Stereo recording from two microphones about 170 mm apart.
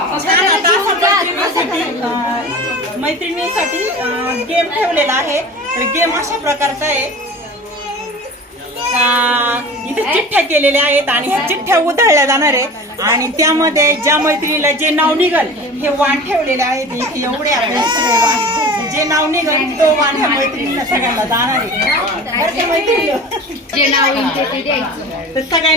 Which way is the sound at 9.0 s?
10° right (ahead or behind).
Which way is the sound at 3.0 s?
10° right (ahead or behind).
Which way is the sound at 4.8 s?
15° right (ahead or behind).